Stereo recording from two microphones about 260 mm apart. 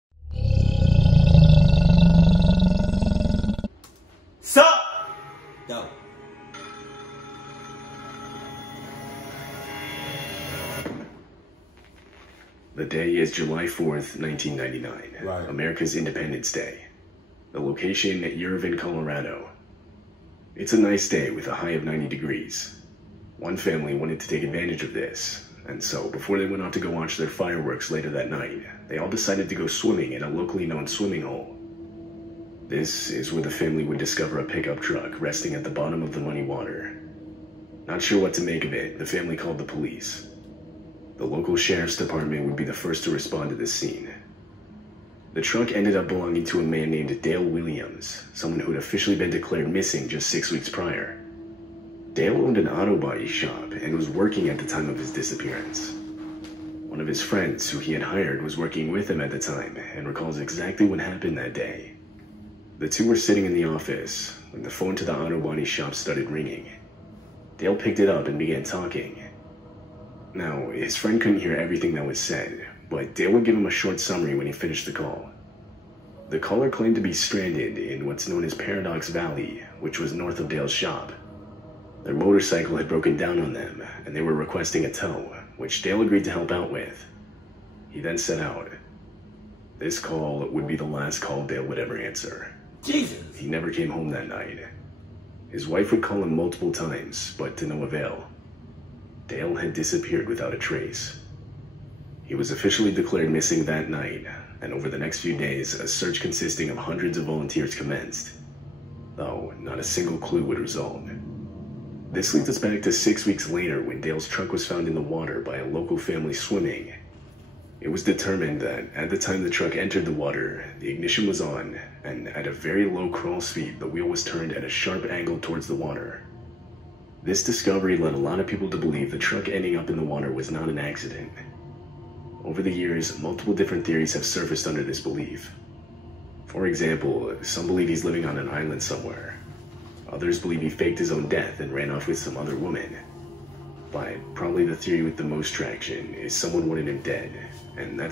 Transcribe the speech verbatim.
Sup? Yo. The day is July fourth, nineteen ninety-nine. Right. America's Independence Day. The location, Irvine, Colorado. It's a nice day with a high of ninety degrees. One family wanted to take advantage of this, and so before they went off to go watch their fireworks later that night, they all decided to go swimming at a locally known swimming hole. This is where the family would discover a pickup truck resting at the bottom of the muddy water. Not sure what to make of it, the family called the police. The local sheriff's department would be the first to respond to this scene. The truck ended up belonging to a man named Dale Williams, someone who had officially been declared missing just six weeks prior. Dale owned an auto body shop and was working at the time of his disappearance. One of his friends who he had hired was working with him at the time and recalls exactly what happened that day. The two were sitting in the office when the phone to the auto body shop started ringing. Dale picked it up and began talking. Now, his friend couldn't hear everything that was said, but Dale would give him a short summary when he finished the call. The caller claimed to be stranded in what's known as Paradox Valley, which was north of Dale's shop. Their motorcycle had broken down on them, and they were requesting a tow, which Dale agreed to help out with. He then set out. This call would be the last call Dale would ever answer. Jesus! He never came home that night. His wife would call him multiple times, but to no avail. Dale had disappeared without a trace. He was officially declared missing that night, and over the next few days, a search consisting of hundreds of volunteers commenced. Though, not a single clue would result. This leads us back to six weeks later when Dale's truck was found in the water by a local family swimming. It was determined that at the time the truck entered the water, the ignition was on, and at a very low crawl speed, the wheel was turned at a sharp angle towards the water. This discovery led a lot of people to believe the truck ending up in the water was not an accident. Over the years, multiple different theories have surfaced under this belief. For example, some believe he's living on an island somewhere. Others believe he faked his own death and ran off with some other woman. But probably the theory with the most traction is someone wanted him dead, and that's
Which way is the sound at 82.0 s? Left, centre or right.
Centre.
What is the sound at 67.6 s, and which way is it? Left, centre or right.
Speech, centre.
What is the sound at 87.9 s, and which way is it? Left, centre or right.
Speech, centre.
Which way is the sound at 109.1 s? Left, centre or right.
Centre.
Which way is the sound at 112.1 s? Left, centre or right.
Centre.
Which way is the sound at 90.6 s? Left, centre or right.
Centre.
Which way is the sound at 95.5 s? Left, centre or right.
Centre.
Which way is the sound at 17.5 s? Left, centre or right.
Centre.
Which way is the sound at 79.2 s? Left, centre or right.
Centre.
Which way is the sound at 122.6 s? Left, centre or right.
Centre.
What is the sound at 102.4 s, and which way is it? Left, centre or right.
Speech, centre.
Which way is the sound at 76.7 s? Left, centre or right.
Centre.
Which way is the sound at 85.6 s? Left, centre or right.
Centre.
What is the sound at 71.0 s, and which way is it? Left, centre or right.
Speech, centre.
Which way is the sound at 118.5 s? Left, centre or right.
Centre.